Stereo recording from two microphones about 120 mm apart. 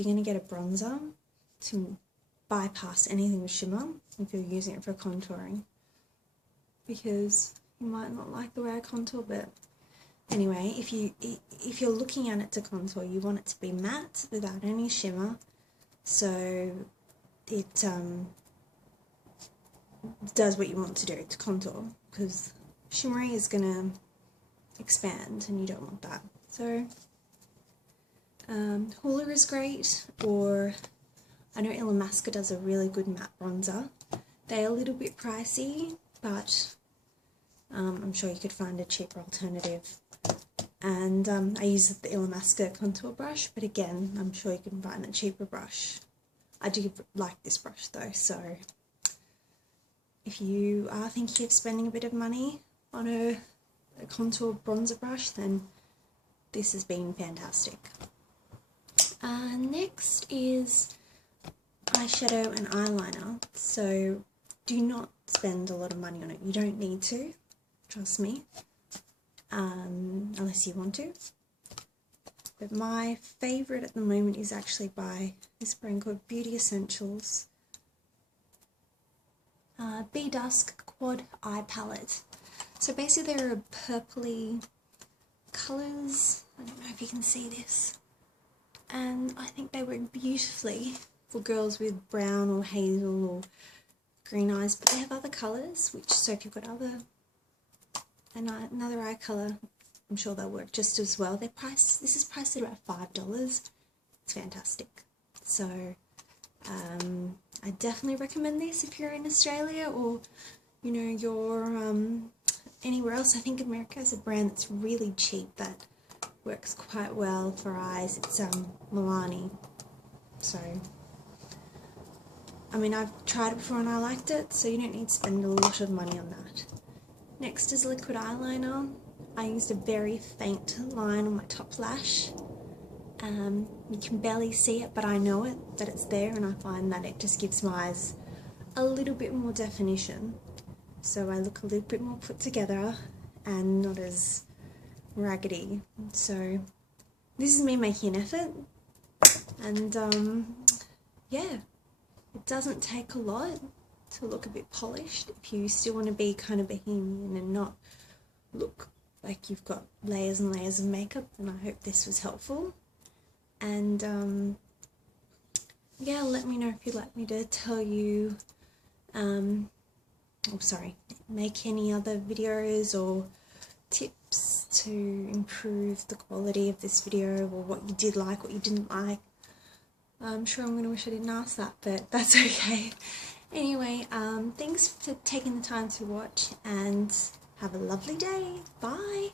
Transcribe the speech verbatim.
You're going to get a bronzer to bypass anything with shimmer if you're using it for contouring, because you might not like the way I contour, but anyway, if, you, if you're looking at it to contour, you want it to be matte without any shimmer, so it um, does what you want to do to contour, because shimmery is going to expand and you don't want that. So um, Hoola is great, or I know Illamasqua does a really good matte bronzer. They're a little bit pricey, but um, I'm sure you could find a cheaper alternative. And um, I use the Illamasqua contour brush, but again, I'm sure you can find a cheaper brush. I do like this brush though, so if you are thinking of spending a bit of money on a, a contour bronzer brush, then this has been fantastic. Uh, next is eyeshadow and eyeliner. So do not spend a lot of money on it. You don't need to, trust me, um, unless you want to. But my favourite at the moment is actually by this brand called Beauty Essentials. Uh, Be Dusk Quad Eye Palette. So basically there are purpley colours. I don't know if you can see this. And I think they work beautifully for girls with brown or hazel or green eyes, but they have other colours, which, so if you've got other another eye colour, I'm sure they'll work just as well. They're priced, this is priced at about five dollars. It's fantastic. So um, I definitely recommend this if you're in Australia, or you know, you're um, anywhere else. I think America has a brand that's really cheap that works quite well for eyes. It's um, Milani. So I mean, I've tried it before and I liked it, so you don't need to spend a lot of money on that. Next is liquid eyeliner. I used a very faint line on my top lash. Um, you can barely see it, but I know it, that it's there, and I find that it just gives my eyes a little bit more definition. So I look a little bit more put together and not as raggedy. So this is me making an effort, and um, yeah. It doesn't take a lot to look a bit polished if you still want to be kind of bohemian and not look like you've got layers and layers of makeup, and I hope this was helpful. And um, yeah, let me know if you'd like me to tell you, um, oh sorry, make any other videos or tips to improve the quality of this video, or what you did like, what you didn't like. I'm sure I'm going to wish I didn't ask that, but that's okay. Anyway, um, thanks for taking the time to watch, and have a lovely day. Bye!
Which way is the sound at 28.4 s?
10° right (ahead or behind).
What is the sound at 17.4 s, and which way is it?
A woman's voice, 5° right (ahead or behind).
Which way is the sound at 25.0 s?
5° right (ahead or behind).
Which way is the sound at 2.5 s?
5° right (ahead or behind).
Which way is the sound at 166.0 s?
Centre (ahead or behind).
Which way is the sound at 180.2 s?
5° right (ahead or behind).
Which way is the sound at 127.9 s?
5° right (ahead or behind).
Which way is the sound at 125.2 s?
50° left (ahead or behind).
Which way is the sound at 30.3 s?
10° left (ahead or behind).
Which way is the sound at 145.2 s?
Centre (ahead or behind).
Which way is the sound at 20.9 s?
5° right (ahead or behind).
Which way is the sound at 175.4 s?
5° right (ahead or behind).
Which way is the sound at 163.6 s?
5° right (ahead or behind).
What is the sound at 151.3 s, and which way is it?
A woman's voice, 5° right (ahead or behind).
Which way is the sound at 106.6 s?
10° left (ahead or behind).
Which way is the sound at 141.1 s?
5° right (ahead or behind).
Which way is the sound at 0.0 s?
5° right (ahead or behind).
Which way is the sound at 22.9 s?
5° right (ahead or behind).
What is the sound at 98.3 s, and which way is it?
A woman's voice, centre (ahead or behind).